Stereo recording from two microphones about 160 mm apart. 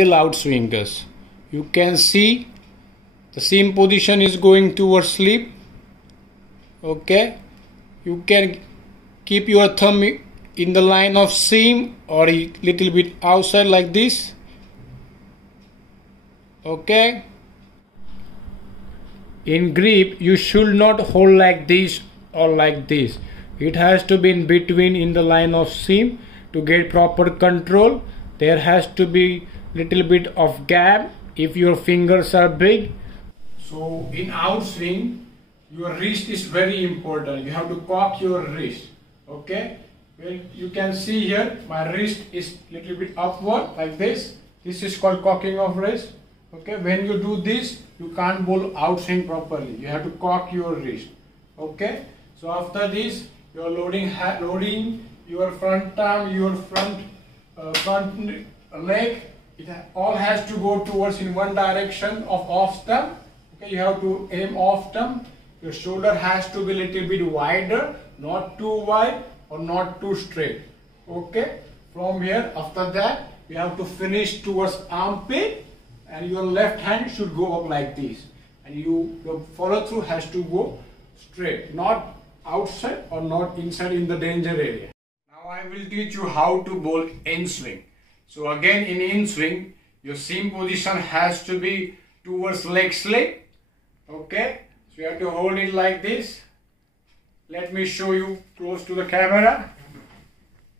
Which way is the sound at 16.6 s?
50° left (ahead or behind).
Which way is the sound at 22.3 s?
75° left (ahead or behind).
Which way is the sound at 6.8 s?
50° left (ahead or behind).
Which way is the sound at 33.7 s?
10° left (ahead or behind).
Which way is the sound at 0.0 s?
55° left (ahead or behind).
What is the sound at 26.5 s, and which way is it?
Speech, 85° left.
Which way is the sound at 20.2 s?
85° left.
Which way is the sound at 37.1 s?
Centre (ahead or behind).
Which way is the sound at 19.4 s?
75° left (ahead or behind).